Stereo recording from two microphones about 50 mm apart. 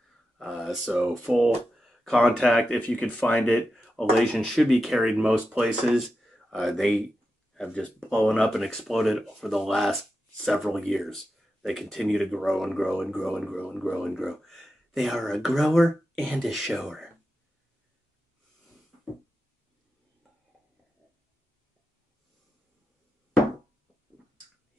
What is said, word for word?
Uh, so full contact, if you could find it. Oblation should be carried most places. Uh, they have just blown up and exploded for the last several years. They continue to grow and grow and grow and grow and grow and grow. They are a grower and a shower.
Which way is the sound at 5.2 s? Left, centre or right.
Centre.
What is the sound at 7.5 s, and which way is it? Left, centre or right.
Speech, centre.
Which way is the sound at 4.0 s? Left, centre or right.
Centre.